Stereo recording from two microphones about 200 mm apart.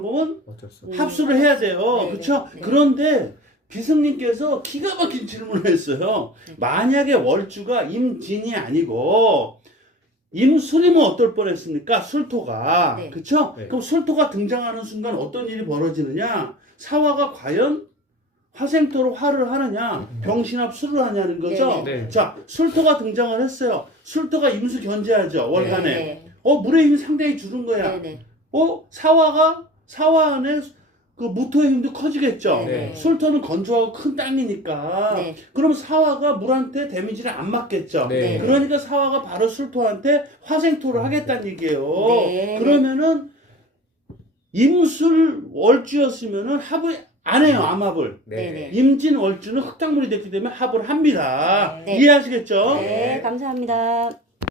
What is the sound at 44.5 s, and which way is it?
Speech, 35° right (ahead or behind).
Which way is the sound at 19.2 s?
40° right (ahead or behind).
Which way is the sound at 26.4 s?
40° right (ahead or behind).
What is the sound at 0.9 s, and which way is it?
Speech, 40° right (ahead or behind).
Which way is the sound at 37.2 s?
35° right (ahead or behind).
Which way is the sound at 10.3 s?
35° right (ahead or behind).